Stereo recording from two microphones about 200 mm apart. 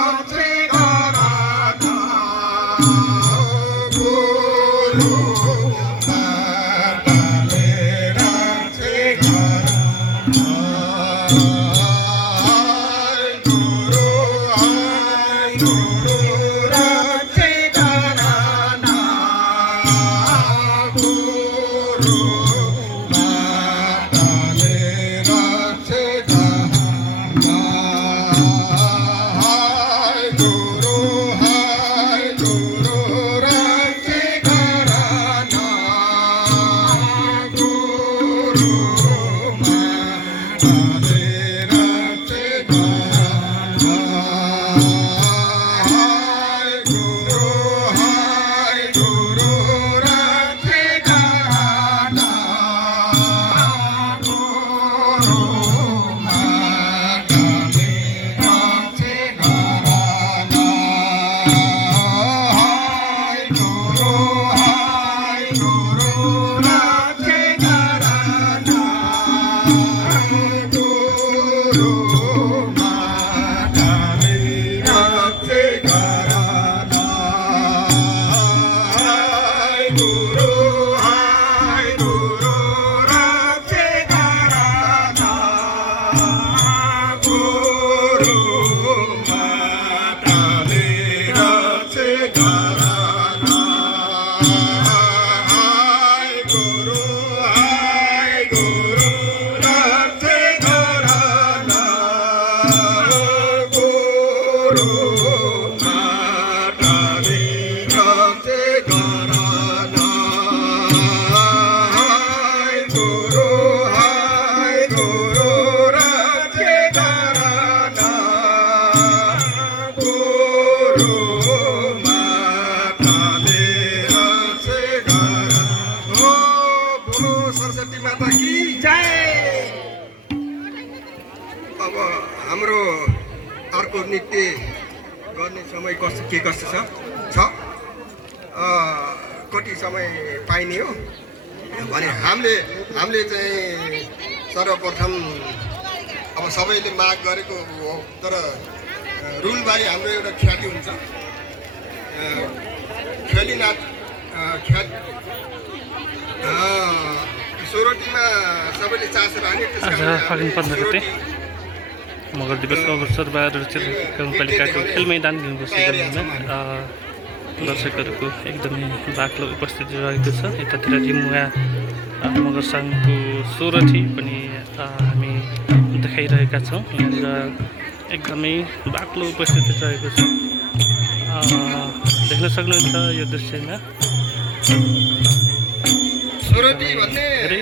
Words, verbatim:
के कस्तो छ छ कति समय पाइने हो भने हामीले हामीले चाहिँ सर्वप्रथम अब सबैले माग गरेको हो तर रुल बाई हाम्रो एउटा ख्याति हुन्छ ख्याली नाच ख्या सोरोटीमा सबैले चासो राख्ने त्यसकारण मगर दिवसको अवसर बहादुर गाउँपालिकाको खेल मैदान घिउबोसीमा दर्शकहरूको एकदमै बाक्लो उपस्थिति रहेको छ। यतातिर रिमुवा मगर सङ्घको सोरठी पनि हामी देखाइरहेका छौँ। यहाँनिर एकदमै बाक्लो उपस्थिति रहेको छ, देख्न सक्नुहुन्छ यो दृश्यमा। सोरठी भन्ने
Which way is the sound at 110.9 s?
70° left (ahead or behind).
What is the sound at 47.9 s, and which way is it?
Music, 65° left (ahead or behind).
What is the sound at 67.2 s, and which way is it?
Music, 40° left (ahead or behind).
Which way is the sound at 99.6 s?
45° left (ahead or behind).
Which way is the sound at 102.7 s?
75° left (ahead or behind).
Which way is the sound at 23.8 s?
65° left (ahead or behind).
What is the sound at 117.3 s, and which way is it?
Music, 65° left (ahead or behind).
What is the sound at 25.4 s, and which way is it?
Music, 70° left (ahead or behind).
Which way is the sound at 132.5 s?
60° left (ahead or behind).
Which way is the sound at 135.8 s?
60° left (ahead or behind).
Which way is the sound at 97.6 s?
40° left (ahead or behind).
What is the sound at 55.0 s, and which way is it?
Music, 65° left (ahead or behind).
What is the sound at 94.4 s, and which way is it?
Music, 70° left (ahead or behind).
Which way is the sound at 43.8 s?
65° left (ahead or behind).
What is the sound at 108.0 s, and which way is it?
Music, 70° left (ahead or behind).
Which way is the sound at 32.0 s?
65° left (ahead or behind).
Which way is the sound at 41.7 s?
65° left (ahead or behind).